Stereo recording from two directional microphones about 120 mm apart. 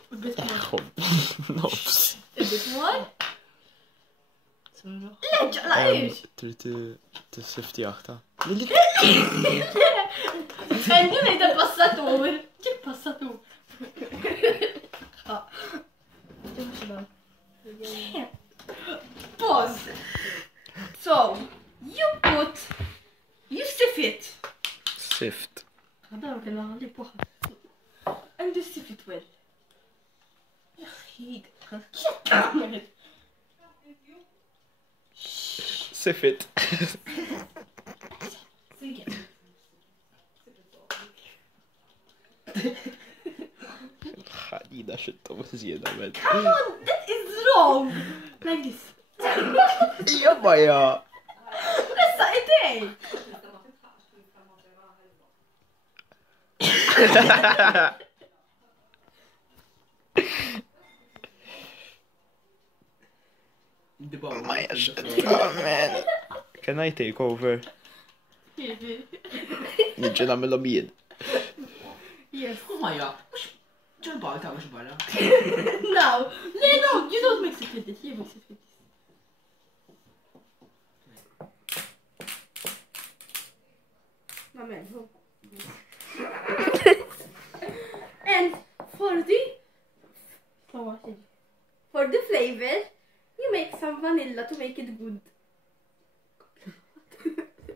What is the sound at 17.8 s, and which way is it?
Speech, 10° right (ahead or behind).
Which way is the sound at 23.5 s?
Centre (ahead or behind).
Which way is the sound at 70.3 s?
25° right (ahead or behind).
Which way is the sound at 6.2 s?
50° right (ahead or behind).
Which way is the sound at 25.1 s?
20° right (ahead or behind).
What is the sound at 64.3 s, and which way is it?
Speech, 20° right (ahead or behind).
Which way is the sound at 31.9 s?
35° right (ahead or behind).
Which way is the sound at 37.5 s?
30° right (ahead or behind).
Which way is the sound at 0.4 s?
60° right (ahead or behind).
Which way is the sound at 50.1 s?
35° right (ahead or behind).